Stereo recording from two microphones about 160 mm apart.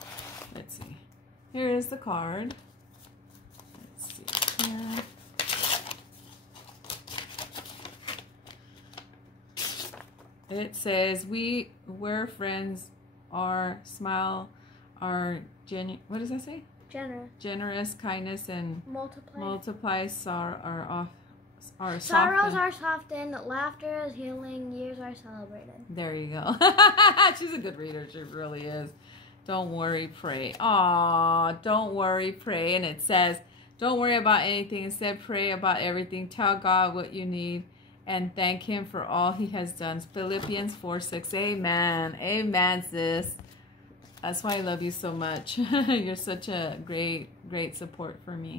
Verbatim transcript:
Let's see. Here is the card. Let's see here. It says, we, we're friends, our smile, our genu, what does that say? Generous. Generous kindness and multiply. Multiply sorrow are off. Are Sorrows are softened, laughter is healing, years are celebrated. There you go. She's a good reader. She really is. Don't worry, pray. Aw, don't worry, pray. And it says, don't worry about anything. Instead, pray about everything. Tell God what you need and thank Him for all He has done. Philippians four six. Amen. Amen, sis. That's why I love you so much. You're such a great, great support for me.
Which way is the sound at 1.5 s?
35° left (ahead or behind).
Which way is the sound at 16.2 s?
30° left (ahead or behind).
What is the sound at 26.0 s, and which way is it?
Speech, 25° left (ahead or behind).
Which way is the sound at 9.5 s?
25° left (ahead or behind).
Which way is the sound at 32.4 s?
30° left (ahead or behind).